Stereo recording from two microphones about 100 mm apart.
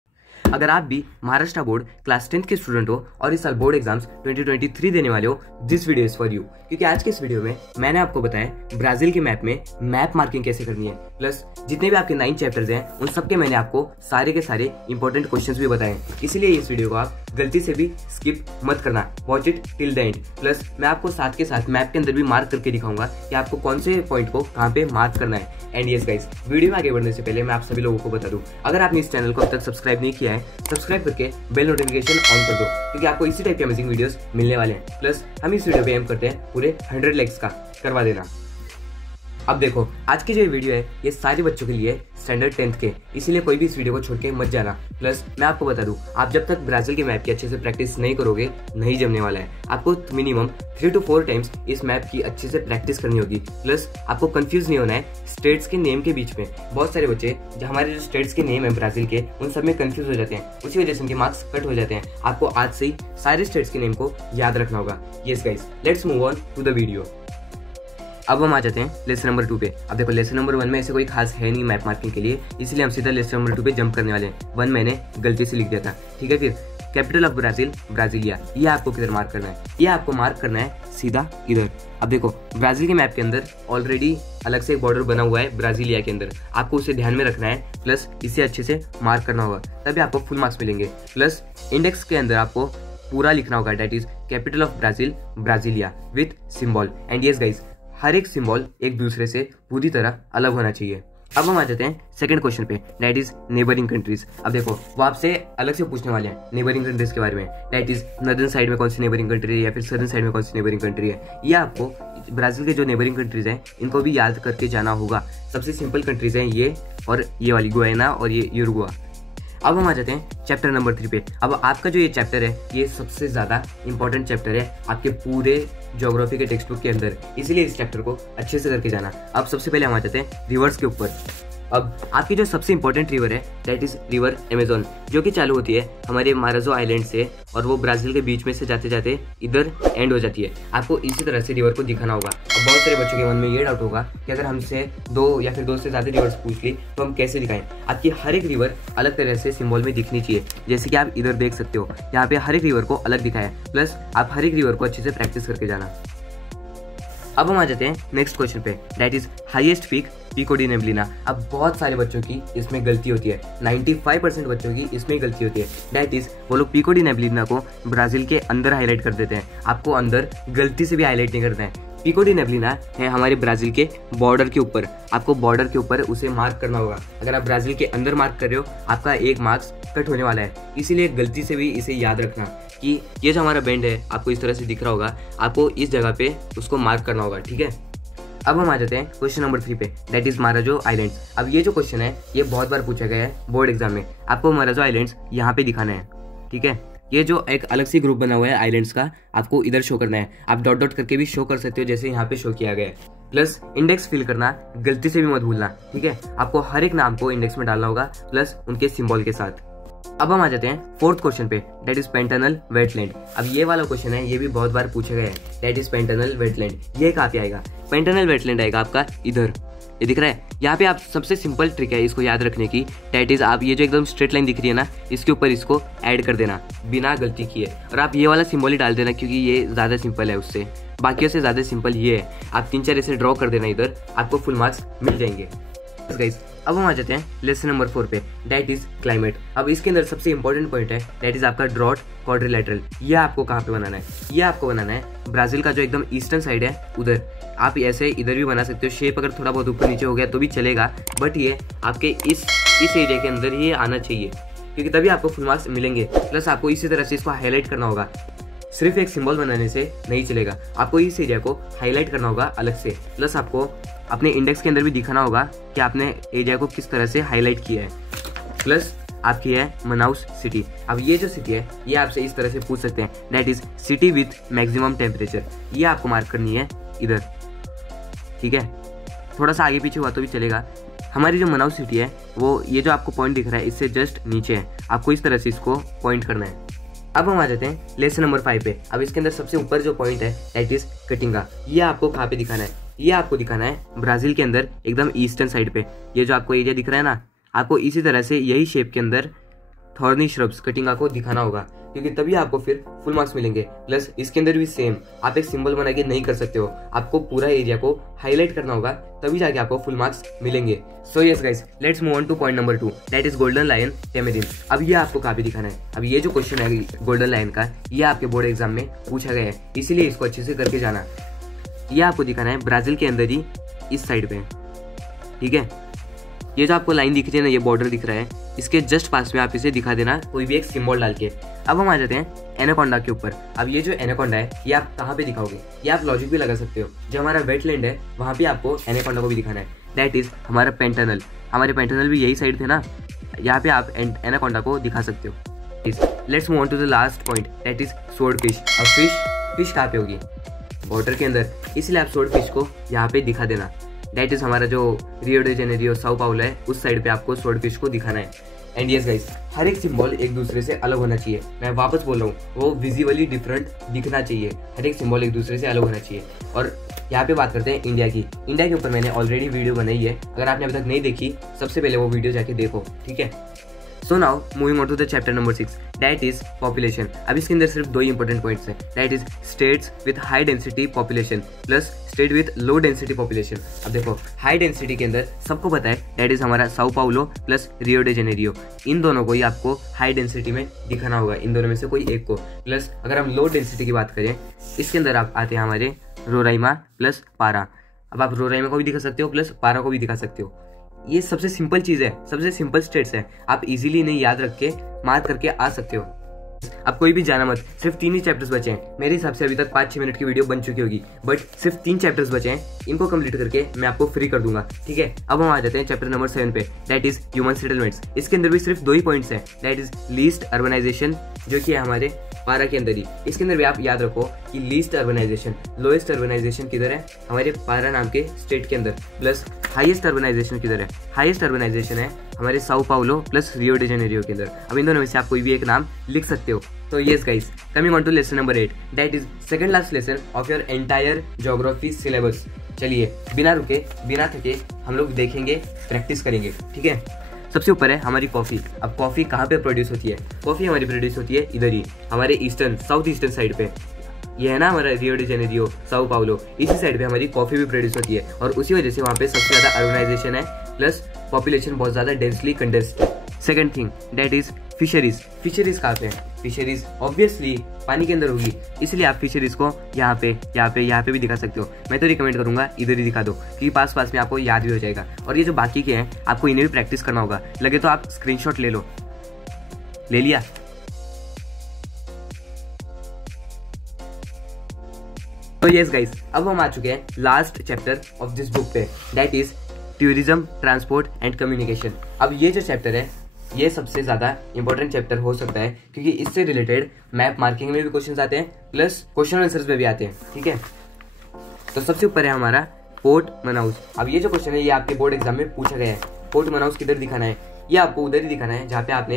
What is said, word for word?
अगर आप भी महाराष्ट्र बोर्ड क्लास टेंथ के स्टूडेंट हो और इस साल board exams twenty twenty three देने वाले हो, this video is for you. क्योंकि आज के इस वीडियो में मैंने आपको बताया ब्राजील के मैप में मैप मार्किंग कैसे करनी है, प्लस जितने भी आपके नाइन चैप्टर्स हैं उन सब के मैंने आपको सारे के सारे इंपॉर्टेंट क्वेश्चंस भी बताए। इसलिए इस वीडियो को आप गलती से भी स्किप मत करना, watch it till the end. Plus मैं आपको साथ के साथ मैप के अंदर भी मार्क करके दिखाऊंगा कि आपको कौन से पॉइंट को कहाँ पे मार्क करना है। एंड यस गाइस, वीडियो में आगे बढ़ने से पहले मैं आप सभी लोगों को बता दूं, अगर आपने इस चैनल को अब तक सब्सक्राइब नहीं किया है, सब्सक्राइब करके बेल नोटिफिकेशन ऑन कर दो, क्योंकि आपको इसी टाइप के अमेजिंग वीडियोस मिलने वाले हैं। प्लस हम इस वीडियो पे एम करते हैं पूरे हंड्रेड लाइक्स का, करवा देना। अब देखो, आज की जो वीडियो है ये सारे बच्चों के लिए स्टैंडर्ड टेंथ के, इसीलिए कोई भी इस वीडियो को छोड़ के मत जाना। प्लस मैं आपको बता दूं, आप जब तक ब्राजील के मैप की अच्छे से प्रैक्टिस नहीं करोगे नहीं जमने वाला है। आपको minimum three to four times इस मैप की अच्छे से प्रैक्टिस करनी होगी। प्लस आपको कंफ्यूज नहीं होना है स्टेट्स के नेम के बीच में। बहुत सारे बच्चे जो हमारे जो स्टेट्स के नेम है ब्राजील के, उन सब में कंफ्यूज हो जाते हैं, उसी वजह से उनके मार्क्स कट हो जाते हैं। आपको आज से ही सारे स्टेट्स के नेम को याद रखना होगा। Yes guys, let's move on to the video. अब हम आ जाते हैं लेसन नंबर टू पे। अब देखो, लेसन नंबर वन में ऐसे कोई खास है नहीं मैप मार्किंग के लिए, इसलिए हम सीधा लेसन नंबर टू पे जंप करने वाले हैं। वन मैंने गलती से लिख दिया था, ठीक है। फिर कैपिटल ऑफ ब्राजील ब्राजीलिया, ये आपको किधर मार्क करना है? ये आपको मार्क करना है सीधा इधर। अब देखो, ब्राजील के मैप के अंदर ऑलरेडी अलग से एक बॉर्डर बना हुआ है ब्राजीलिया के अंदर, आपको उसे ध्यान में रखना है। प्लस इसे अच्छे से मार्क करना होगा, तभी आपको फुल मार्क्स मिलेंगे। प्लस इंडेक्स के अंदर आपको पूरा लिखना होगा, date is capital of Brazil Brasilia with symbol. And yes guys, हर एक सिंबल एक दूसरे से पूरी तरह अलग होना चाहिए। अब हम आ जाते हैं सेकंड क्वेश्चन पे, दैट इज नेबरिंग कंट्रीज। अब देखो, वो आपसे अलग से पूछने वाले हैं नेबरिंग कंट्रीज के बारे में, दैट इज नॉर्दर्न साइड में कौन सी नेबरिंग कंट्री है या फिर सदर्न साइड में कौन सी नेबरिंग कंट्री है। ये आपको ब्राजील के जो नेबरिंग कंट्रीज हैं इनको भी याद करके जाना होगा। सबसे सिंपल कंट्रीज हैं ये और ये वाली गुयाना और ये यूरुग्वे। अब हम आ जाते हैं चैप्टर नंबर थ्री पे। अब आपका जो ये चैप्टर है ये सबसे ज़्यादा इंपॉर्टेंट चैप्टर है आपके पूरे ज्योग्राफी के टेक्स्ट बुक के अंदर, इसलिए इस चैप्टर को अच्छे से करके जाना। अब सबसे पहले हम आ जाते हैं रिवर्स के ऊपर। अब आपकी जो सबसे इंपॉर्टेंट रिवर है दैट इज रिवर अमेजोन, जो कि चालू होती है हमारे माराजो आइलैंड से और वो ब्राजील के बीच में से जाते जाते इधर एंड हो जाती है। आपको इसी तरह से रिवर को दिखाना होगा। अब बहुत सारे बच्चों के मन में ये डाउट होगा कि अगर हमसे दो या फिर दो से ज़्यादा रिवर्स पूछ ली तो हम कैसे दिखाएं। आपकी हर एक रिवर अलग तरह से सिंबल में दिखनी चाहिए, जैसे कि आप इधर देख सकते हो, यहाँ पे हर एक रिवर को अलग दिखाया। प्लस आप हर एक रिवर को अच्छे से प्रैक्टिस करके जाना। अब हम आ जाते हैं नेक्स्ट क्वेश्चन पे, that is highest peak pico D नेबलिना। अब बहुत सारे बच्चों की इसमें गलती होती है, पचानवे परसेंट बच्चों की इसमें गलती होती है। दैट इज वो लोग पिको डी नेबलिना को ब्राजील के अंदर हाईलाइट कर देते हैं। आपको अंदर गलती से भी हाईलाइट नहीं करना है। पिको डी नेबलिना है हमारे ब्राजील के बॉर्डर के ऊपर, आपको बॉर्डर के ऊपर उसे मार्क करना होगा। अगर आप ब्राजील के अंदर मार्क कर रहे हो आपका एक मार्क्स कट होने वाला है, इसीलिए गलती से भी इसे याद रखना कि ये जो हमारा बेंड है आपको इस तरह से दिख रहा होगा, आपको इस जगह पे उसको मार्क करना होगा, ठीक है। अब हम आ जाते हैं क्वेश्चन नंबर थ्री पे, दैट इज माराजो आइलैंड्स। अब ये जो क्वेश्चन है ये बहुत बार पूछा गया है बोर्ड एग्जाम में। आपको माराजो आइलैंड्स यहाँ पे दिखाना है, ठीक है। ये जो एक अलग से ग्रुप बना हुआ है आइलैंड्स का, आपको इधर शो करना है। आप डॉट डॉट करके भी शो कर सकते हो, जैसे यहाँ पे शो किया गया है। प्लस इंडेक्स फिल करना गलती से भी मत भूलना, ठीक है। आपको हर एक नाम को इंडेक्स में डालना होगा, प्लस उनके सिंबल के साथ। अब हम आ जाते हैं फोर्थ क्वेश्चन पे, दैट इज पेंटानल वेटलैंड। अब ये वाला क्वेश्चन है, ये भी बहुत बार पूछा गया है, दैट इज पेंटानल वेटलैंड। ये कहाँ पे आएगा? पेंटानल वेटलैंड आएगा आपका इधर, ये दिख रहा है। यहाँ पे आप सबसे सिंपल ट्रिक है इसको याद रखने की, दैट इज आप ये जो एकदम स्ट्रेट लाइन दिख रही है ना, इसके ऊपर इसको ऐड कर देना बिना गलती किए, और आप ये वाला सिंबल ही डाल देना क्योंकि ये ज़्यादा सिंपल है उससे, बाकियों से ज़्यादा सिंपल ये है। आप तीन चार ऐसे ड्रॉ कर देना इधर, आपको फुल मार्क्स मिल जाएंगे। गाइस, अब हम आ जाते हैं लेसन नंबर फोर पे, दैट इज क्लाइमेट। अब इसके अंदर सबसे इंपॉर्टेंट पॉइंट है दैट इज आपका ड्रॉट क्वाड्रिलेटरल। ये आपको कहाँ पे बनाना है? ये आपको बनाना है ब्राजील का जो एकदम ईस्टर्न साइड है उधर। आप ऐसे इधर भी बना सकते हो, शेप अगर थोड़ा बहुत ऊपर नीचे हो गया तो भी चलेगा, बट ये आपके इस इस एरिया के अंदर ही आना चाहिए, क्योंकि तभी आपको फुल मार्क्स मिलेंगे। प्लस आपको इसी तरह से इसको हाईलाइट करना होगा। सिर्फ एक सिंबल बनाने से नहीं चलेगा, आपको इस एरिया को हाईलाइट करना होगा अलग से, प्लस आपको अपने इंडेक्स के अंदर भी दिखाना होगा कि आपने एरिया को किस तरह से हाईलाइट किया है। प्लस आपकी है मनाउस सिटी। अब ये जो सिटी है ये आपसे इस तरह से पूछ सकते हैं, that is city with maximum temperature, ये आपको मार्क करनी है इधर, ठीक है। थोड़ा सा आगे पीछे हुआ तो भी चलेगा। हमारी जो मनाउस सिटी है वो ये जो आपको पॉइंट दिख रहा है इससे जस्ट नीचे है, आपको इस तरह से इसको पॉइंट करना है। अब हम आ जाते हैं लेसन नंबर फाइव पे। अब इसके अंदर सबसे ऊपर जो पॉइंट है दैट इज कटिंगा, ये आपको कहाँ पे दिखाना है, ये आपको दिखाना है ब्राजील के अंदर एकदम ईस्टर्न साइड पे। ये जो आपको एरिया दिख रहा है ना, आपको इसी तरह से यही शेप के अंदर थॉर्नी श्रब्स कटिंगा को दिखाना होगा, क्योंकि तभी आपको फिर फुल मार्क्स मिलेंगे। प्लस इसके अंदर भी सेम, आप एक सिंबल बना के नहीं कर सकते हो, आपको पूरा एरिया को हाईलाइट करना होगा, तभी जाके आपको फुल मार्क्स मिलेंगे। So yes guys, let's move on two point number two, that is golden lion टेमेरिन। अब ये आपको कहाँ पे दिखाना है। अब ये जो क्वेश्चन है गोल्डन लायन का, ये आपके बोर्ड एग्जाम में पूछा गया है, इसीलिए इसको अच्छे से करके जाना। ये आपको दिखाना है ब्राजील के अंदर ही इस साइड पे, ठीक है। ये जो आपको लाइन दिख रही है ना, ये बॉर्डर दिख रहा है, इसके जस्ट पास में आप इसे दिखा देना कोई भी एक सिंबल डाल के। अब हम आ जाते हैं एनाकोंडा के ऊपर। अब ये जो एनाकोंडा है ये आप कहाँ पे दिखाओगे, ये आप लॉजिक भी लगा सकते हो। जो हमारा वेटलैंड है वहाँ पे आपको एनाकोंडा को भी दिखाना है, दैट इज हमारा पेंटानल। हमारे पेंटानल भी यही साइड थे ना, यहाँ पे आप एनाकोंडा को दिखा सकते हो। Let's move on to the last point, that is sword fish. अब फिश फिश कहाँ पे होगी, वाटर के अंदर, इसलिए आप स्वॉर्ड फिश को यहाँ पे दिखा देना। दैट इज हमारा जो Rio de Janeiro Sao Paulo है उस साइड पे आपको स्वॉर्ड फिश को दिखाना है। एंड यस गाइस, हर एक सिंबल एक दूसरे से अलग होना चाहिए। मैं वापस बोल रहा हूँ, वो विजुअली डिफरेंट दिखना चाहिए, हर एक सिंबल एक दूसरे से अलग होना चाहिए। और यहाँ पे बात करते हैं इंडिया की। इंडिया के ऊपर मैंने ऑलरेडी वीडियो बनाई है, अगर आपने अभी तक नहीं देखी सबसे पहले वो वीडियो जाके देखो, ठीक है। So now moving on to the chapter number six, that is population. अब इसके अंदर सिर्फ दो ही इंपॉर्टेंट पॉइंट्स हैं, that is states with high density population plus state with low density population. अब देखो, हाई डेंसिटी के अंदर सबको पता है दैट इज हमारा Sao Paulo plus Rio de Janeiro, इन दोनों को ही आपको हाई डेंसिटी में दिखाना होगा, इन दोनों में से कोई एक को। प्लस अगर हम लो डेंसिटी की बात करें, इसके अंदर आप आते हैं हमारे रोराइमा प्लस पारा। अब आप रोराइमा को भी दिखा सकते हो प्लस पारा को भी दिखा सकते हो। ये सबसे सिंपल चीज़ है, सबसे सिंपल स्टेट्स है, आप इजीली नहीं याद रख के मार्क करके आ सकते हो। अब कोई भी जाना मत, सिर्फ तीन ही चैप्टर्स बचे हैं। मेरे हिसाब से अभी तक पाँच छः मिनट की वीडियो बन चुकी होगी, बट सिर्फ तीन चैप्टर्स बचे हैं, इनको कंप्लीट करके मैं आपको फ्री कर दूंगा, ठीक है। अब हम आ जाते हैं चैप्टर नंबर सेवन पे, दैट इज ह्यूमन सेटलमेंट्स। इसके अंदर भी सिर्फ दो ही पॉइंट्स हैं, दैट इज लीस्ट अर्बनाइजेशन, जो कि है हमारे पारा के अंदर ही। इसके अंदर भी आप याद रखो कि लीस्ट अर्बनाइजेशन, लोएस्ट अर्बनाइजेशन किधर है, हमारे पारा नाम के स्टेट के अंदर, प्लस हाईएस्ट अर्बनाइजेशन किधर है, हाईएस्ट अर्बनाइजेशन है हमारे Sao Paulo plus Rio de Janeiro के अंदर। अब इन दोनों में से आप कोई भी एक नाम लिख सकते हो। तो yes guys, coming on to lesson number eight, that is second last lesson of your entire geography syllabus. चलिए बिना रुके बिना थके हम लोग देखेंगे, प्रैक्टिस करेंगे, ठीक है। सबसे ऊपर है हमारी कॉफ़ी। अब कॉफ़ी कहाँ पे प्रोड्यूस होती है, कॉफ़ी हमारी प्रोड्यूस होती है इधर ही, हमारे ईस्टर्न साउथ ईस्टर्न साइड पे। ये है ना हमारा Rio de Janeiro Sao Paulo, इसी साइड पे हमारी कॉफ़ी भी प्रोड्यूस होती है, और उसी वजह से वहाँ पे सबसे ज़्यादा अर्बनाइजेशन है, प्लस पॉपुलेशन बहुत ज़्यादा densely condensed. Second thing, that is fisheries. Fisheries कहाँ पे है, फिशरीज ऑब्वियसली पानी के अंदर होगी, इसलिए आप फिशरीज को यहाँ पे यहाँ पे यहाँ पे भी दिखा सकते हो। मैं तो रिकमेंड करूंगा इधर ही दिखा दो, क्योंकि पास पास में आपको याद भी हो जाएगा। और ये जो बाकी के हैं आपको इन्हें भी प्रैक्टिस करना होगा, लगे तो आप स्क्रीनशॉट ले लो। ले लिया? तो यस गाइस, अब हम आ चुके हैं last chapter of this book पे, that is tourism, transport and communication. अब ये जो चैप्टर है ये सबसे ज़्यादा इंपॉर्टेंट चैप्टर हो सकता है, क्योंकि इससे रिलेटेड मैप मार्किंग में भी क्वेश्चंस आते हैं, प्लस क्वेश्चन आंसर्स में भी आते हैं, ठीक है। तो सबसे ऊपर है हमारा पोर्ट मनाउस। अब ये जो क्वेश्चन है ये आपके बोर्ड एग्जाम में पूछा गया है, पोर्ट मनाउस किधर दिखाना है, ये आपको उधर ही दिखाना है जहाँ पे आपने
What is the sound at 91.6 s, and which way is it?
Speech, 40° right (ahead or behind).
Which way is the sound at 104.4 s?
40° right (ahead or behind).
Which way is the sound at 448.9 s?
35° left (ahead or behind).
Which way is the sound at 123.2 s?
30° right (ahead or behind).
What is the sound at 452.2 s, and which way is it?
Speech, 20° right (ahead or behind).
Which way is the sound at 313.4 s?
35° right (ahead or behind).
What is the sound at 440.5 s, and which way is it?
Speech, 35° right (ahead or behind).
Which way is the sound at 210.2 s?
40° right (ahead or behind).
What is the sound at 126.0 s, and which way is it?
Speech, 45° right (ahead or behind).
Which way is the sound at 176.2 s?
25° right (ahead or behind).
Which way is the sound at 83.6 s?
40° right (ahead or behind).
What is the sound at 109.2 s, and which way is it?
Speech, 40° right (ahead or behind).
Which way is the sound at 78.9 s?
35° right (ahead or behind).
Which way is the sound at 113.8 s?
40° right (ahead or behind).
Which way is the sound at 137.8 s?
20° right (ahead or behind).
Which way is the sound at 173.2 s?
5° right (ahead or behind).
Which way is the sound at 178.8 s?
35° right (ahead or behind).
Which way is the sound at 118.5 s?
35° right (ahead or behind).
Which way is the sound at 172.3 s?
25° right (ahead or behind).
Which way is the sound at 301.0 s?
15° right (ahead or behind).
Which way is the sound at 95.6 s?
30° right (ahead or behind).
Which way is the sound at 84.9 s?
Centre (ahead or behind).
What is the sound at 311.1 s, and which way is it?
Speech, 30° right (ahead or behind).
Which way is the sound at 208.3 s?
25° right (ahead or behind).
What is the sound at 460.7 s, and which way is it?
Speech, 30° right (ahead or behind).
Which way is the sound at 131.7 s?
35° right (ahead or behind).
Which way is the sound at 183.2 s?
Centre (ahead or behind).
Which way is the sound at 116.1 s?
30° right (ahead or behind).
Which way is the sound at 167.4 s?
Centre (ahead or behind).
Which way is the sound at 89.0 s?
35° right (ahead or behind).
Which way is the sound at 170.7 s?
80° right.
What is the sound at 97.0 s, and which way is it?
Speech, 45° right (ahead or behind).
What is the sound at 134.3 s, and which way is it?
Speech, 10° right (ahead or behind).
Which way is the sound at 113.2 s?
55° right (ahead or behind).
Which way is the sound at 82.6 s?
80° right.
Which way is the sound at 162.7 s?
35° right (ahead or behind).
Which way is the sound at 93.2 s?
35° right (ahead or behind).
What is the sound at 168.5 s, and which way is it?
Speech, 35° right (ahead or behind).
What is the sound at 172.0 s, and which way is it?
Speech, 35° right (ahead or behind).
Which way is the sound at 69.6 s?
35° right (ahead or behind).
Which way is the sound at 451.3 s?
35° right (ahead or behind).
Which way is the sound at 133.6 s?
30° right (ahead or behind).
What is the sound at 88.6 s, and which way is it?
Speech, 45° right (ahead or behind).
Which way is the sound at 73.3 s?
40° right (ahead or behind).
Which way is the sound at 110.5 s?
35° right (ahead or behind).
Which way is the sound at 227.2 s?
15° right (ahead or behind).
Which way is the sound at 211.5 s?
35° right (ahead or behind).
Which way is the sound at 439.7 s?
55° right (ahead or behind).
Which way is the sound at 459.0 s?
Centre (ahead or behind).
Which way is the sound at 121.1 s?
50° right (ahead or behind).